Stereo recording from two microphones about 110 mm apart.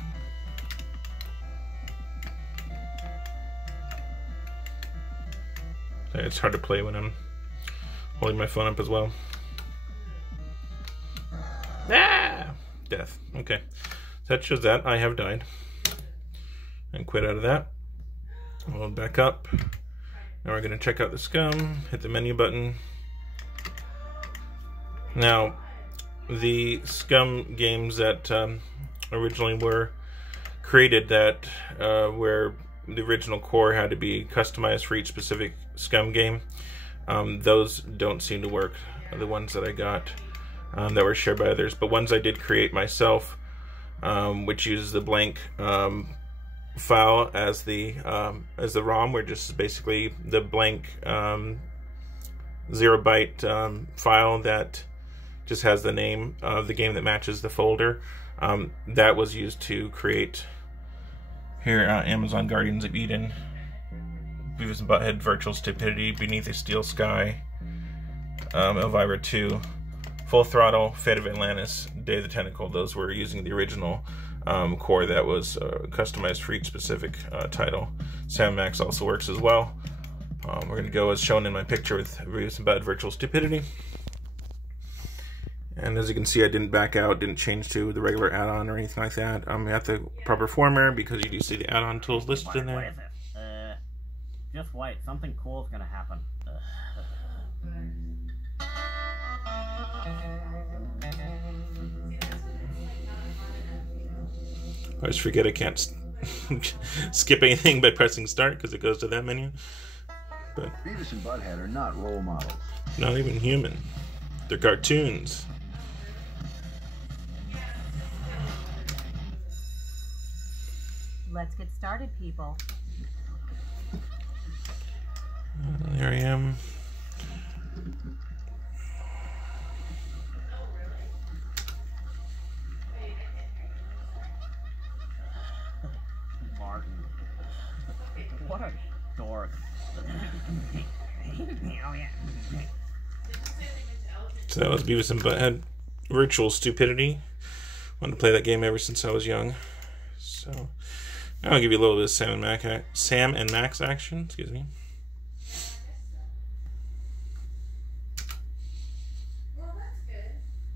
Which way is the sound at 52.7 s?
25° right (ahead or behind).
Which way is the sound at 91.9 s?
10° right (ahead or behind).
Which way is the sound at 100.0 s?
Centre (ahead or behind).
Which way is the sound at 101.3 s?
Centre (ahead or behind).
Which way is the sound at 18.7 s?
20° right (ahead or behind).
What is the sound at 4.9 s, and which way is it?
Music, 5° right (ahead or behind).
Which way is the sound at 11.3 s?
5° right (ahead or behind).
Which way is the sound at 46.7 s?
20° right (ahead or behind).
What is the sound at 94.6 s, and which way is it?
Speech, 10° left (ahead or behind).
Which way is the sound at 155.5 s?
5° right (ahead or behind).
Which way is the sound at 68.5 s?
10° right (ahead or behind).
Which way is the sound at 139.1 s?
5° right (ahead or behind).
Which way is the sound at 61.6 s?
10° right (ahead or behind).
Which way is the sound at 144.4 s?
10° right (ahead or behind).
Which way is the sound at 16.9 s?
15° right (ahead or behind).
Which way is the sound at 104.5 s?
5° right (ahead or behind).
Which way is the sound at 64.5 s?
10° right (ahead or behind).